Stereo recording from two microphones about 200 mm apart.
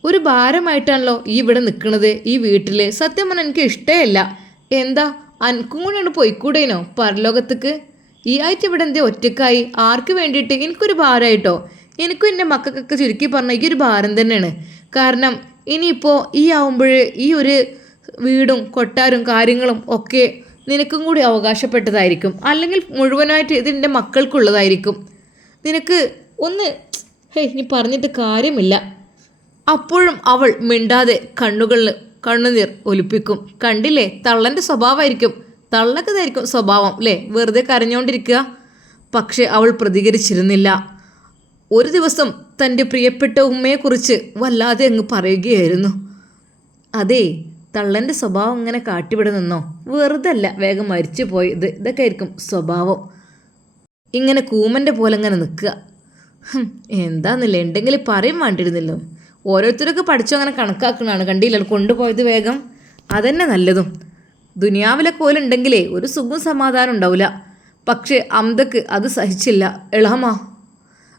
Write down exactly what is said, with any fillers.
ഒരു ഭാരമായിട്ടാണല്ലോ ഈ ഇവിടെ നിൽക്കുന്നത് ഈ വീട്ടിൽ. സത്യം പറഞ്ഞാൽ എനിക്ക് ഇഷ്ടമല്ല. എന്താ അനക്കും കൂടെയാണ് പോയിക്കൂടേനോ പരലോകത്തേക്ക്? ഈ ആഴ്ച ഇവിടെ എന്തേ ഒറ്റക്കായി? ആർക്ക് വേണ്ടിയിട്ട്? എനിക്കൊരു ഭാരമായിട്ടോ. എനിക്കും എൻ്റെ മക്കൾക്കൊക്കെ ചുരുക്കി പറഞ്ഞാൽ ഈ ഒരു ഭാരം തന്നെയാണ്. കാരണം ഇനിയിപ്പോൾ ഈ ആവുമ്പോൾ ഈ ഒരു വീടും കൊട്ടാരും കാര്യങ്ങളും ഒക്കെ നിനക്കും കൂടി അവകാശപ്പെട്ടതായിരിക്കും. അല്ലെങ്കിൽ മുഴുവനായിട്ട് ഇതിൻ്റെ മക്കൾക്കുള്ളതായിരിക്കും. നിനക്ക് ഒന്ന് ഹേ ഇനി പറഞ്ഞിട്ട് കാര്യമില്ല. അപ്പോഴും അവൾ മിണ്ടാതെ കണ്ണുകളിൽ കണ്ണുനീർ ഒലിപ്പിക്കും. കണ്ടില്ലേ, തള്ളൻ്റെ സ്വഭാവമായിരിക്കും, തള്ളക്കതായിരിക്കും സ്വഭാവം അല്ലേ, വെറുതെ കരഞ്ഞുകൊണ്ടിരിക്കുക. പക്ഷെ അവൾ പ്രതികരിച്ചിരുന്നില്ല. ഒരു ദിവസം തൻ്റെ പ്രിയപ്പെട്ട ഉമ്മയെക്കുറിച്ച് വല്ലാതെ അങ്ങ് പറയുകയായിരുന്നു. അതേ, തള്ളൻ്റെ സ്വഭാവം ഇങ്ങനെ കാട്ടിവിടെ നിന്നോ? വെറുതെ അല്ല, വേഗം മരിച്ചു പോയി. ഇത് ഇതൊക്കെ ആയിരിക്കും സ്വഭാവം. ഇങ്ങനെ കൂമൻ്റെ പോലെ ഇങ്ങനെ നിൽക്കുക. എന്താന്നില്ല, ഉണ്ടെങ്കിൽ പറയും വേണ്ടിയിരുന്നല്ലോ. ഓരോരുത്തരൊക്കെ പഠിച്ചോ അങ്ങനെ കണക്കാക്കണതാണ്. കണ്ടില്ല കൊണ്ടുപോയത് വേഗം. അതന്നെ നല്ലതും. ദുനിയാവിലൊക്കെ പോലെ ഉണ്ടെങ്കിലേ ഒരു സുഖവും സമാധാനം ഉണ്ടാവില്ല. പക്ഷേ അംദക്ക് അത് സഹിച്ചില്ല. എളാമ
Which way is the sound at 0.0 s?
10° right (ahead or behind).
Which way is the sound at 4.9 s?
5° right (ahead or behind).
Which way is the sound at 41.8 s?
Centre (ahead or behind).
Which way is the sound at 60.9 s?
5° right (ahead or behind).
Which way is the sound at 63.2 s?
Centre (ahead or behind).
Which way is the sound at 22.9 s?
5° right (ahead or behind).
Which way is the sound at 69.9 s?
Centre (ahead or behind).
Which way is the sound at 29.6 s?
5° right (ahead or behind).